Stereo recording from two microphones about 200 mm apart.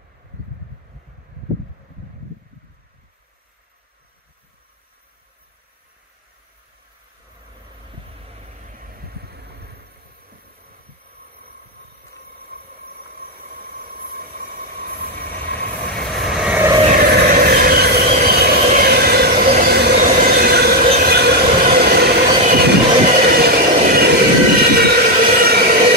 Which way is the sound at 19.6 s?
50° right (ahead or behind).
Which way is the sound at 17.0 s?
45° right (ahead or behind).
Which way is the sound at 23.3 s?
50° right (ahead or behind).